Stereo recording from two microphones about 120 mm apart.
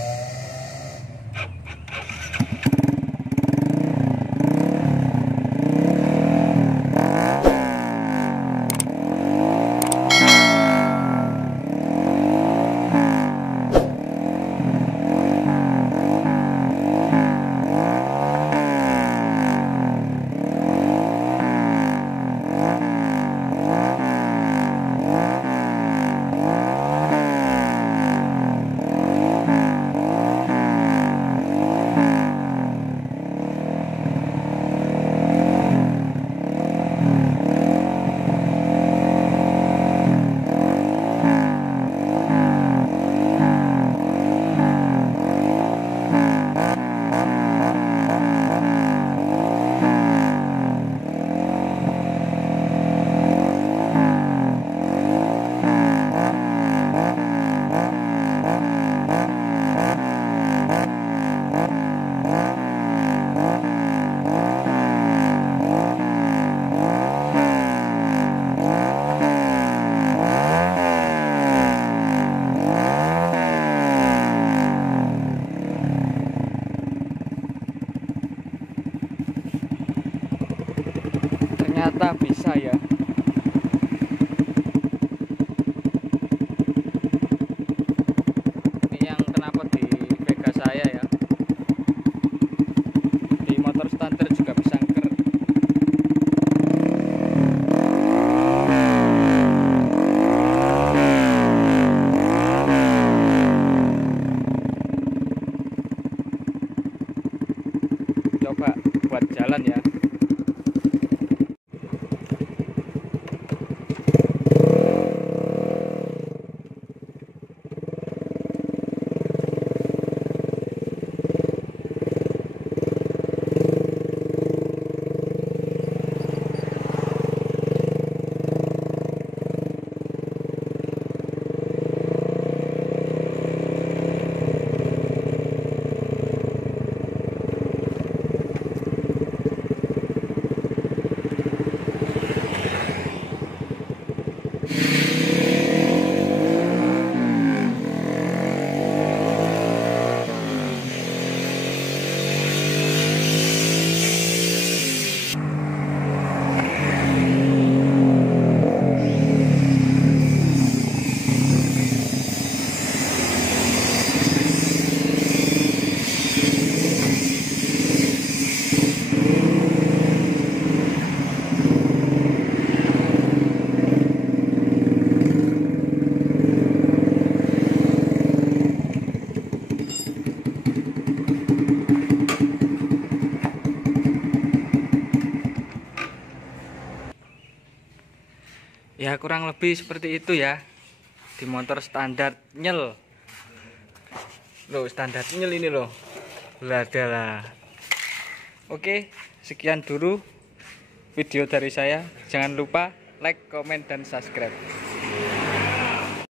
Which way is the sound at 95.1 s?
15° right (ahead or behind).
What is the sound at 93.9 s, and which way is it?
Vehicle, centre (ahead or behind).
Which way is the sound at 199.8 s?
20° left (ahead or behind).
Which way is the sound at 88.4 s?
25° right (ahead or behind).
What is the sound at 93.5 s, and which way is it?
Vehicle, 15° left (ahead or behind).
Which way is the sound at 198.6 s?
Centre (ahead or behind).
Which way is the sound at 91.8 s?
35° right (ahead or behind).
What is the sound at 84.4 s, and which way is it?
Vehicle, 25° right (ahead or behind).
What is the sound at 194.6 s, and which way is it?
A man's voice, 5° right (ahead or behind).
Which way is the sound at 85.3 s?
50° right (ahead or behind).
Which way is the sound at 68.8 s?
25° right (ahead or behind).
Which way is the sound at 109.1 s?
10° left (ahead or behind).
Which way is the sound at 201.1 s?
5° left (ahead or behind).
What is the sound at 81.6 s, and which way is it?
Vehicle, 5° right (ahead or behind).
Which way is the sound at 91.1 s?
30° right (ahead or behind).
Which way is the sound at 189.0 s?
10° left (ahead or behind).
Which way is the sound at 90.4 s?
5° right (ahead or behind).